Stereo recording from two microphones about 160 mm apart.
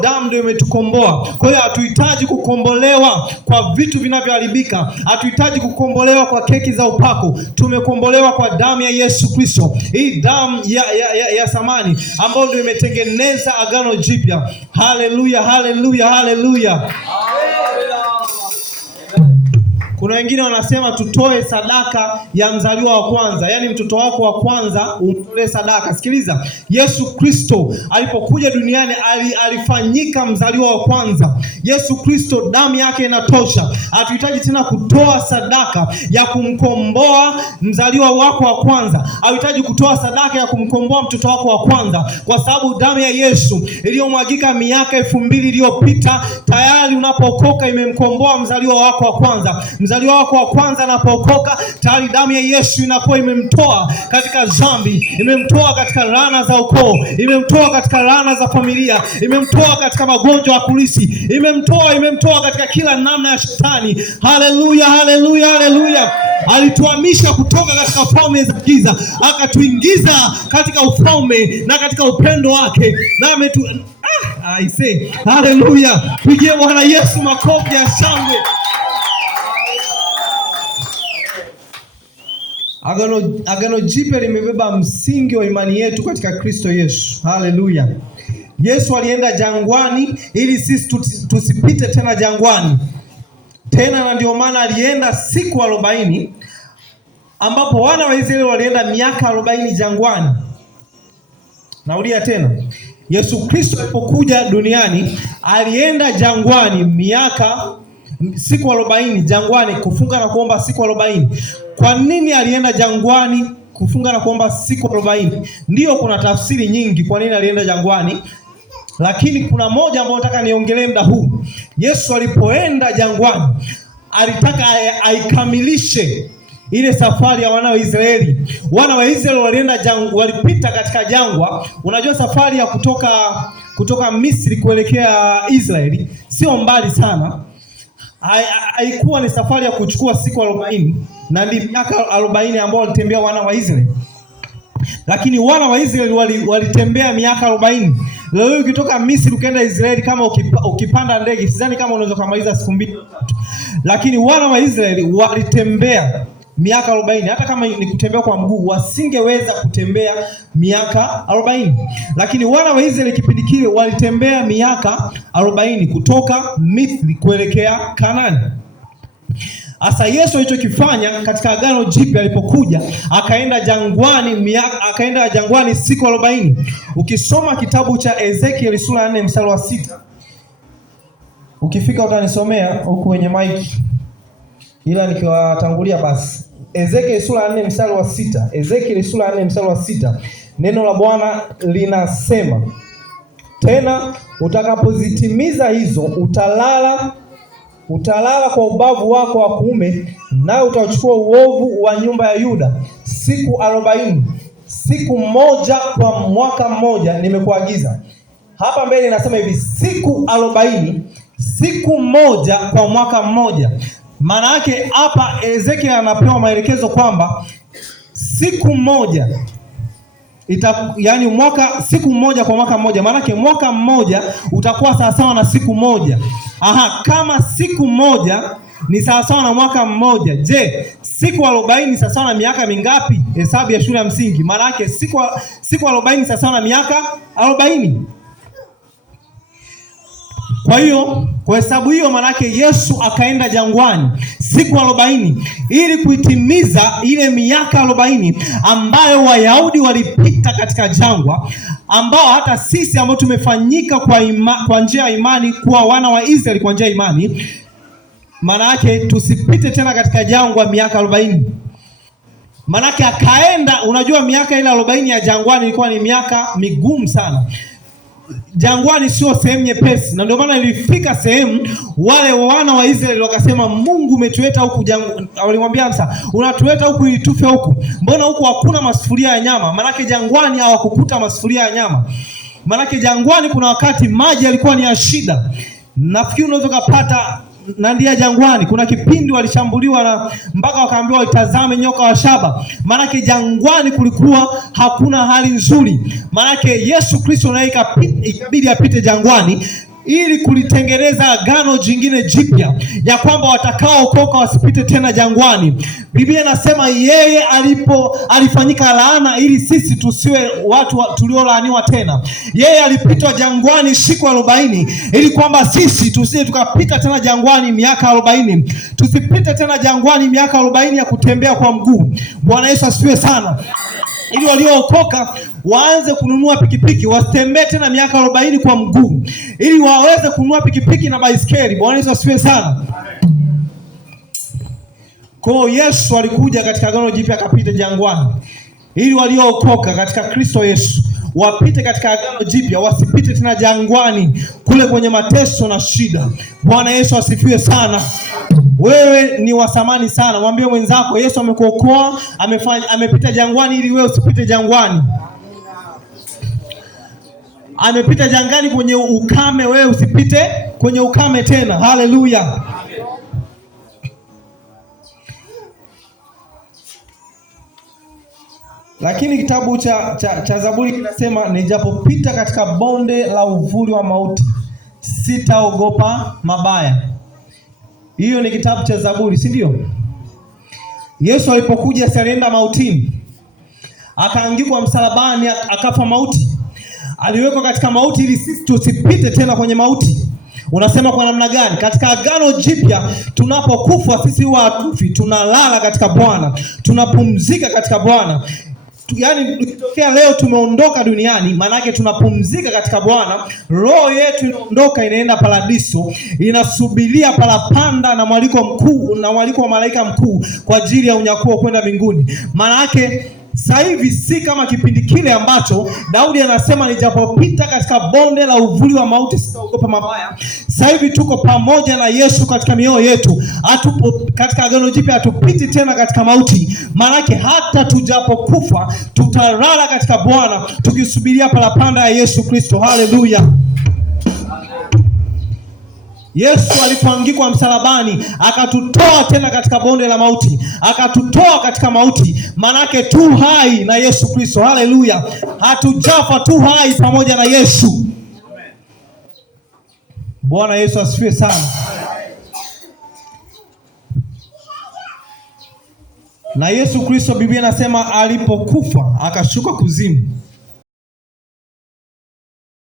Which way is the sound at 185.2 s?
55° right (ahead or behind).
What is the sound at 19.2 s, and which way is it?
Music, 50° right (ahead or behind).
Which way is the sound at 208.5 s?
55° right (ahead or behind).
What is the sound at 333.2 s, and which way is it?
Music, 55° right (ahead or behind).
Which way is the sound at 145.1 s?
55° right (ahead or behind).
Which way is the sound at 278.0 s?
50° right (ahead or behind).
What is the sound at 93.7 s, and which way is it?
A man's voice, 55° right (ahead or behind).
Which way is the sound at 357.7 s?
55° right (ahead or behind).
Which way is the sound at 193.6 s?
50° right (ahead or behind).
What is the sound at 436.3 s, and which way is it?
A man's voice, 55° right (ahead or behind).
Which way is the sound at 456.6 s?
55° right (ahead or behind).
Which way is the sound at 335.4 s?
55° right (ahead or behind).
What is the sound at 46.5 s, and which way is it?
Music, 55° right (ahead or behind).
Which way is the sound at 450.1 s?
55° right (ahead or behind).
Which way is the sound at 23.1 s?
55° right (ahead or behind).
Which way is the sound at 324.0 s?
55° right (ahead or behind).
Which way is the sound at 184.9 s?
60° right (ahead or behind).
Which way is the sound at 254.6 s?
55° right (ahead or behind).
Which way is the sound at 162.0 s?
55° right (ahead or behind).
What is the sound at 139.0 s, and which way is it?
A man's voice, 55° right (ahead or behind).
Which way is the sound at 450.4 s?
55° right (ahead or behind).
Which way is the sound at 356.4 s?
55° right (ahead or behind).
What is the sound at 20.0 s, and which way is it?
A man's voice, 55° right (ahead or behind).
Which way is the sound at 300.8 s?
55° right (ahead or behind).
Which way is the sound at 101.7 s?
60° right (ahead or behind).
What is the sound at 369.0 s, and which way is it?
A man's voice, 55° right (ahead or behind).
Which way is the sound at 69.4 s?
55° right (ahead or behind).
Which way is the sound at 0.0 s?
55° right (ahead or behind).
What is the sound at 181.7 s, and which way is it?
A man's voice, 55° right (ahead or behind).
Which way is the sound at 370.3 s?
55° right (ahead or behind).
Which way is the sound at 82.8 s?
50° right (ahead or behind).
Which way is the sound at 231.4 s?
55° right (ahead or behind).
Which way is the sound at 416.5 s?
55° right (ahead or behind).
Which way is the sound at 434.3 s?
55° right (ahead or behind).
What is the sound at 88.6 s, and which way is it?
Music, 55° right (ahead or behind).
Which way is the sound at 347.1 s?
55° right (ahead or behind).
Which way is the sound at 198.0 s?
50° right (ahead or behind).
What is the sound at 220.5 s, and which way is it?
A man's voice, 55° right (ahead or behind).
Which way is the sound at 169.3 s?
55° right (ahead or behind).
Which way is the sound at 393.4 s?
55° right (ahead or behind).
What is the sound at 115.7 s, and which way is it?
A man's voice, 55° right (ahead or behind).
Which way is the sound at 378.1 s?
55° right (ahead or behind).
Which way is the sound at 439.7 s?
55° right (ahead or behind).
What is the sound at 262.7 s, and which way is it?
A man's voice, 55° right (ahead or behind).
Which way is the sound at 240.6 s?
55° right (ahead or behind).